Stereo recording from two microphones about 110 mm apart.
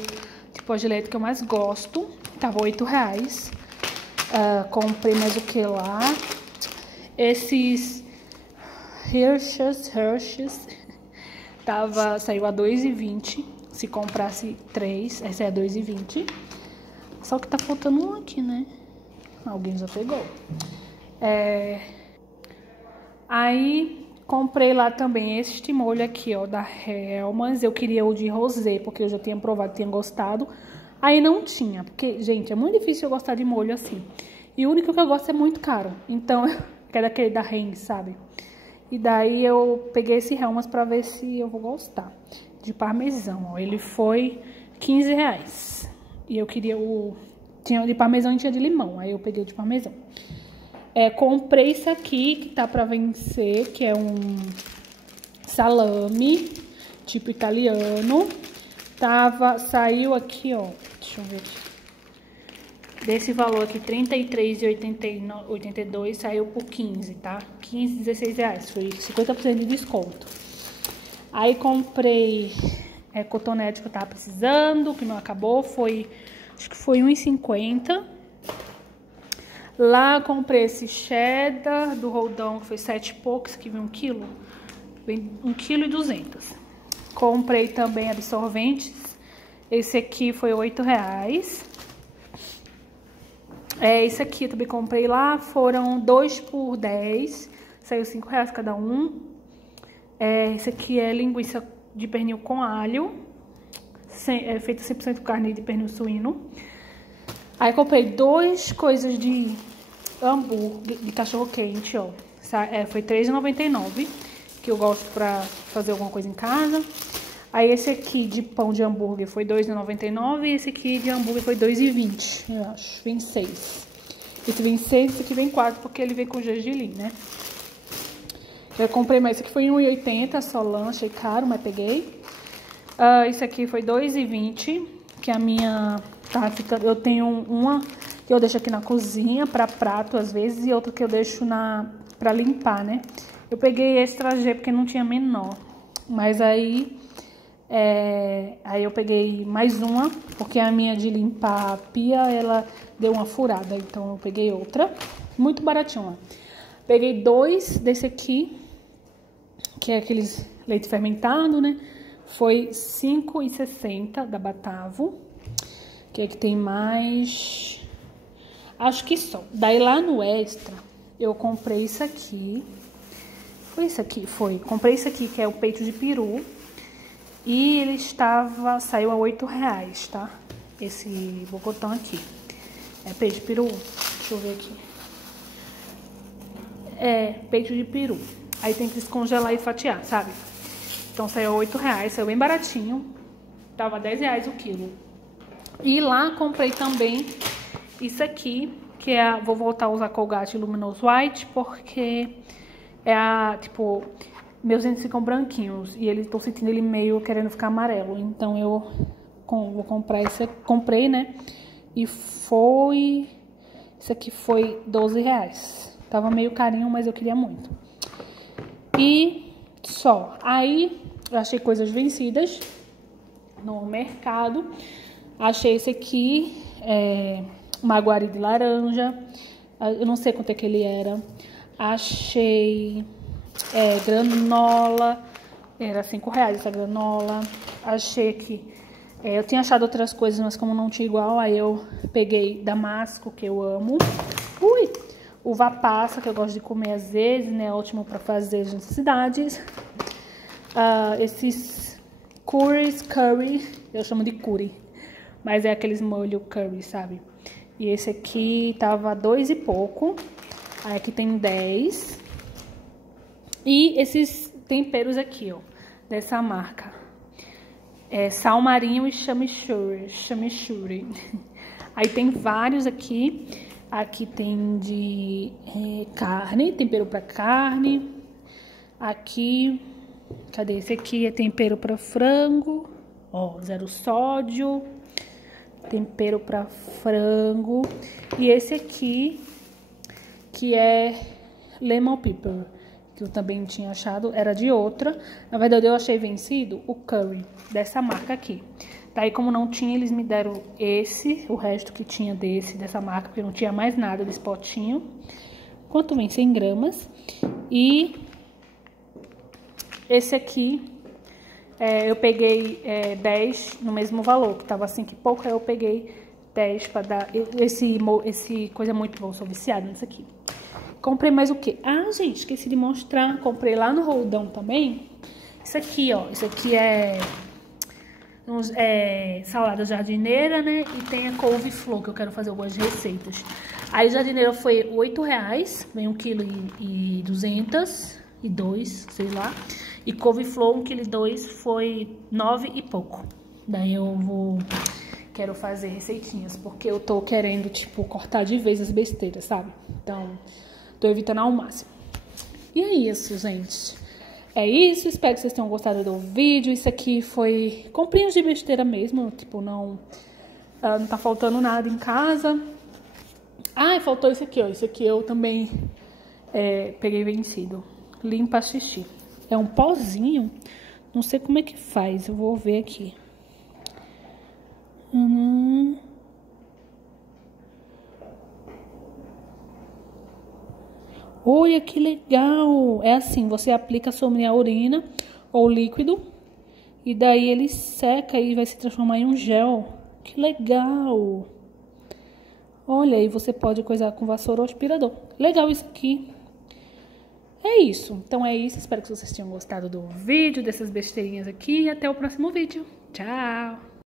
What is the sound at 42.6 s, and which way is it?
A woman's voice, 20° right (ahead or behind).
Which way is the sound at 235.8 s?
15° right (ahead or behind).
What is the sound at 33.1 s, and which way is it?
A woman's voice, 25° right (ahead or behind).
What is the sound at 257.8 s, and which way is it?
A woman's voice, 25° right (ahead or behind).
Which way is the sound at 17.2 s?
25° right (ahead or behind).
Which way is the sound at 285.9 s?
25° right (ahead or behind).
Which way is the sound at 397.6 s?
55° right (ahead or behind).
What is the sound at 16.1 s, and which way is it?
Speech, 30° right (ahead or behind).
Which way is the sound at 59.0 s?
35° right (ahead or behind).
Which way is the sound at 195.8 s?
30° right (ahead or behind).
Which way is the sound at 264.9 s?
15° right (ahead or behind).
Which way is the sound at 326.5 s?
30° right (ahead or behind).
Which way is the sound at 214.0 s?
45° right (ahead or behind).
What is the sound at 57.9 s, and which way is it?
Speech, 25° right (ahead or behind).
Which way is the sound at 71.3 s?
50° right (ahead or behind).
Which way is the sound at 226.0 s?
30° right (ahead or behind).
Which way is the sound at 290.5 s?
35° right (ahead or behind).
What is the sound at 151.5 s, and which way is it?
A woman's voice, 20° right (ahead or behind).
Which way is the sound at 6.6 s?
30° right (ahead or behind).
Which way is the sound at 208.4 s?
45° right (ahead or behind).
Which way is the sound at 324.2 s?
60° right (ahead or behind).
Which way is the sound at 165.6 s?
35° right (ahead or behind).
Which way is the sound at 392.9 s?
55° right (ahead or behind).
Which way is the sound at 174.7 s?
20° right (ahead or behind).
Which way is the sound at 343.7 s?
40° right (ahead or behind).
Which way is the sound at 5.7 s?
25° right (ahead or behind).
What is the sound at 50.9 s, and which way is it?
A woman's voice, 50° right (ahead or behind).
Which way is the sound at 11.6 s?
5° right (ahead or behind).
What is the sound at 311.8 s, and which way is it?
A woman's voice, 20° right (ahead or behind).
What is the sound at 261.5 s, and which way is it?
Speech, 30° right (ahead or behind).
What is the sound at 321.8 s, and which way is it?
A woman's voice, 90° right.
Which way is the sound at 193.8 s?
15° right (ahead or behind).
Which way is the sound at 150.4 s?
35° right (ahead or behind).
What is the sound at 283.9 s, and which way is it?
A woman's voice, 15° right (ahead or behind).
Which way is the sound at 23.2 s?
20° right (ahead or behind).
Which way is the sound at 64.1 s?
10° right (ahead or behind).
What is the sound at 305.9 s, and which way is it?
Speech, 65° right (ahead or behind).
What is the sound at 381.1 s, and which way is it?
A woman's voice, 60° right (ahead or behind).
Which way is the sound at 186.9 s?
30° right (ahead or behind).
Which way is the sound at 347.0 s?
40° right (ahead or behind).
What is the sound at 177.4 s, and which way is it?
A woman's voice, 30° right (ahead or behind).